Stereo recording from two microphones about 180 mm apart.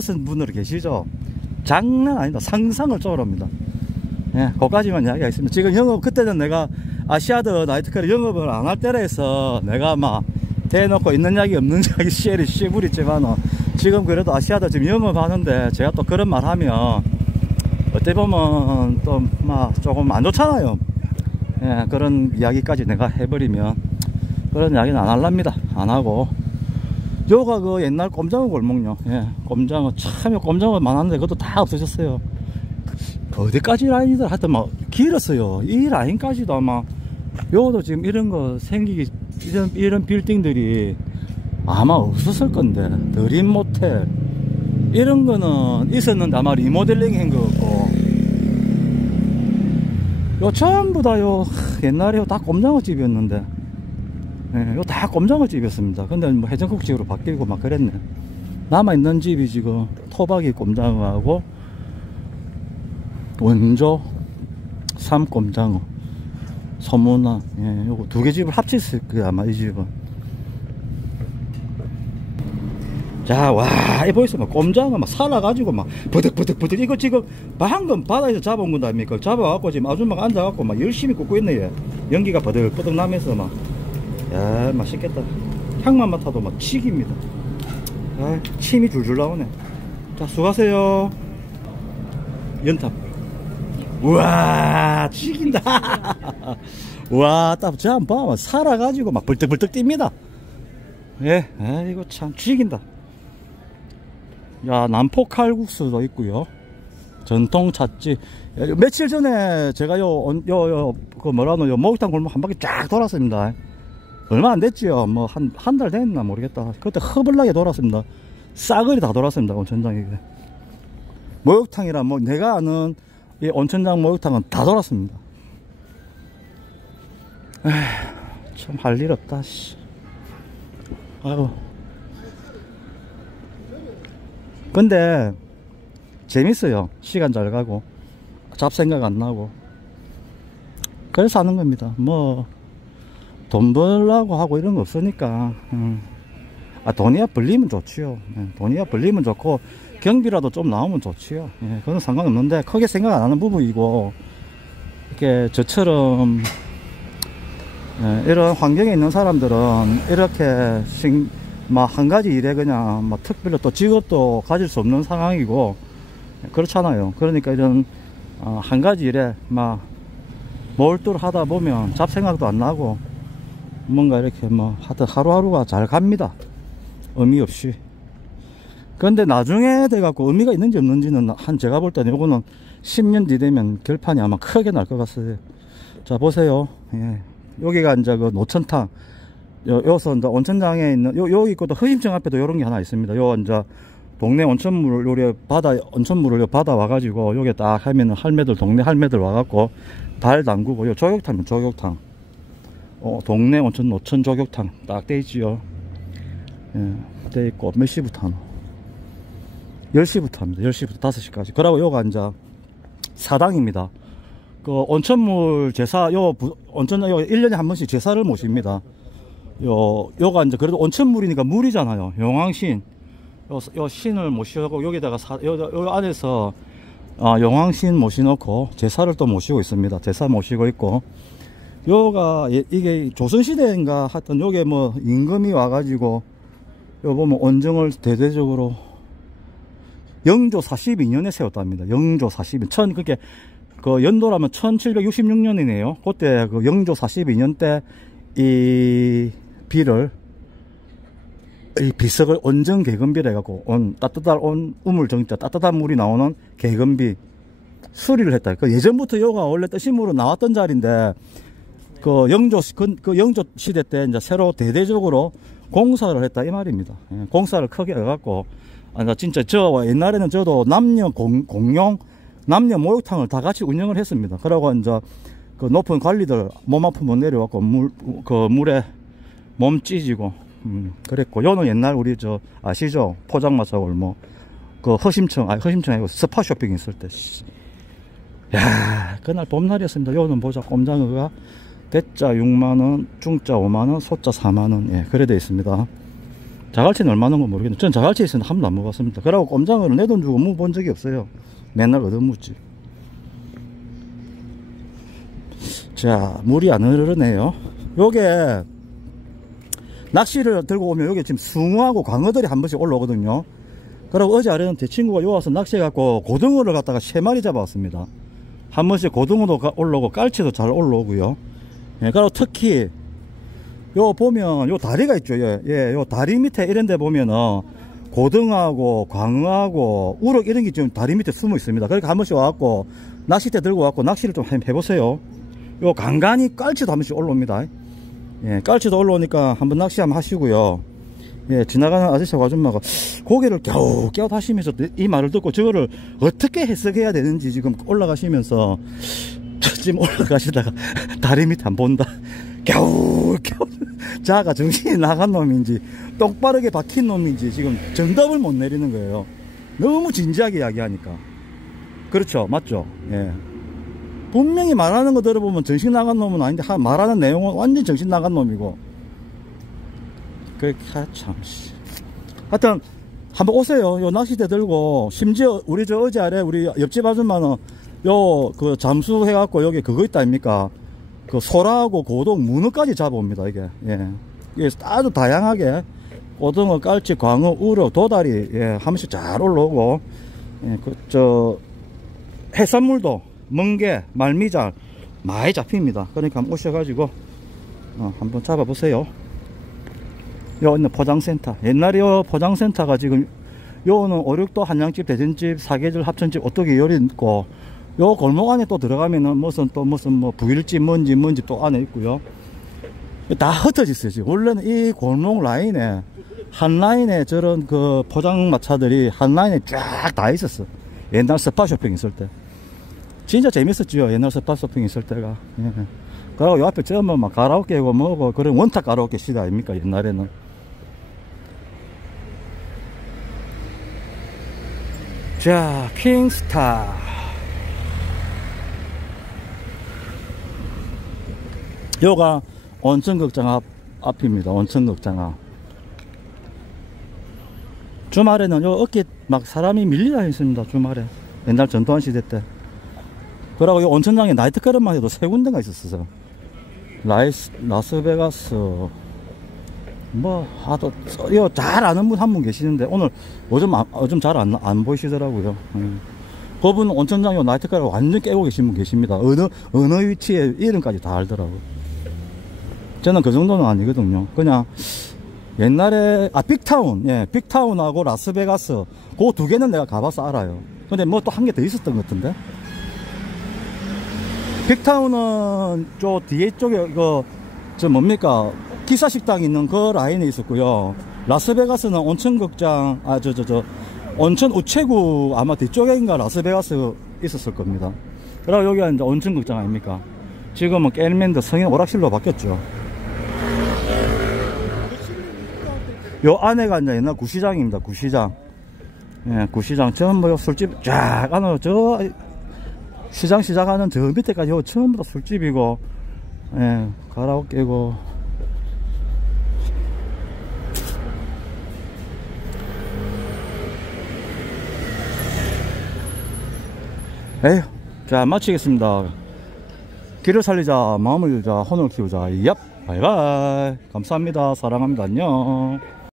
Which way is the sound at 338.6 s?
35° left (ahead or behind).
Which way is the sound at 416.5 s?
40° left (ahead or behind).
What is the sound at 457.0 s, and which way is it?
Speech, 25° left (ahead or behind).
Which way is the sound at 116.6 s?
15° left (ahead or behind).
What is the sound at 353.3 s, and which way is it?
Speech, 10° left (ahead or behind).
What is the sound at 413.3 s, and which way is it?
Speech, 30° left (ahead or behind).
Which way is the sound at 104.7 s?
10° left (ahead or behind).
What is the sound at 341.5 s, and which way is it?
Speech, 15° left (ahead or behind).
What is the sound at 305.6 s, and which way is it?
Speech, 30° left (ahead or behind).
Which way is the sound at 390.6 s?
25° left (ahead or behind).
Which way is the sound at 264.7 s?
25° left (ahead or behind).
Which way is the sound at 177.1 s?
30° left (ahead or behind).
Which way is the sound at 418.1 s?
35° left (ahead or behind).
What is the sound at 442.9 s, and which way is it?
Speech, 30° left (ahead or behind).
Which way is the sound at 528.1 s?
5° left (ahead or behind).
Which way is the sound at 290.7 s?
20° left (ahead or behind).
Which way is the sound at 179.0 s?
15° left (ahead or behind).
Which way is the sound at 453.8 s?
50° left (ahead or behind).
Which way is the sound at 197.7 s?
10° right (ahead or behind).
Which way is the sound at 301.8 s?
25° left (ahead or behind).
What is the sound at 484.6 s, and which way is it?
Speech, 20° left (ahead or behind).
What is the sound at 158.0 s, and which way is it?
A man's voice, centre (ahead or behind).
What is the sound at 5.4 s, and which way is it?
Speech, 25° left (ahead or behind).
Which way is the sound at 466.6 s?
25° left (ahead or behind).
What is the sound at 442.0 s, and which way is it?
Speech, 40° left (ahead or behind).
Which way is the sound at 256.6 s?
15° left (ahead or behind).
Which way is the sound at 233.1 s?
35° left (ahead or behind).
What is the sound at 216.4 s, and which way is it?
Speech, 30° left (ahead or behind).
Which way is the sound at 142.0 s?
40° left (ahead or behind).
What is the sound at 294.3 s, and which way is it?
Speech, 40° left (ahead or behind).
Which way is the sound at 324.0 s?
25° left (ahead or behind).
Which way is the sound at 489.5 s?
25° left (ahead or behind).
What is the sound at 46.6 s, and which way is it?
Speech, centre (ahead or behind).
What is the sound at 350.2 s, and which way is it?
Speech, 20° left (ahead or behind).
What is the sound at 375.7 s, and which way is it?
Speech, 15° left (ahead or behind).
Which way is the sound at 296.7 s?
5° left (ahead or behind).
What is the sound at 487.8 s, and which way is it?
A man's voice, 30° left (ahead or behind).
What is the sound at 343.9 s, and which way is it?
Speech, 35° left (ahead or behind).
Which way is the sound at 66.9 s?
25° left (ahead or behind).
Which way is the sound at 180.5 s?
30° left (ahead or behind).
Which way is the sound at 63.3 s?
20° left (ahead or behind).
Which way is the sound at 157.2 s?
20° left (ahead or behind).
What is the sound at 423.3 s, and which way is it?
Speech, 35° left (ahead or behind).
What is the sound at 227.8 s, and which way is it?
Speech, 25° left (ahead or behind).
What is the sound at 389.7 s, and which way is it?
Speech, 10° left (ahead or behind).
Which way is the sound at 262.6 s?
60° left (ahead or behind).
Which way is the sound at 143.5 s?
25° left (ahead or behind).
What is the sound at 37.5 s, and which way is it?
Speech, 15° right (ahead or behind).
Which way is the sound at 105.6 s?
25° left (ahead or behind).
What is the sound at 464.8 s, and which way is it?
A man's voice, 15° left (ahead or behind).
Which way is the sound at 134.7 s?
15° left (ahead or behind).